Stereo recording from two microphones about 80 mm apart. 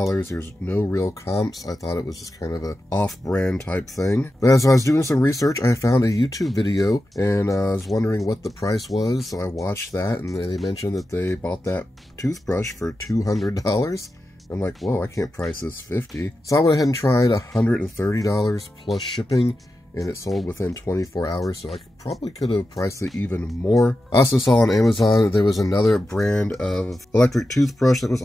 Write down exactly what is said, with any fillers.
dollars. There's no real comps. I thought it was just kind of a off-brand type thing. But as I was doing some research, I found a YouTube video, and I was wondering what the price was, so I watched that, and they mentioned that they bought that toothbrush for two hundred dollars. I'm like, whoa, I can't price this fifty. So I went ahead and tried one hundred thirty dollars plus shipping, and it sold within twenty-four hours, so I probably could have priced it even more. I also saw on Amazon that there was another brand of electric toothbrush that was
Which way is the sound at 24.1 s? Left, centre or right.
Left.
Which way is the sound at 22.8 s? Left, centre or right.
Left.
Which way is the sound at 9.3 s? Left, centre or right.
Left.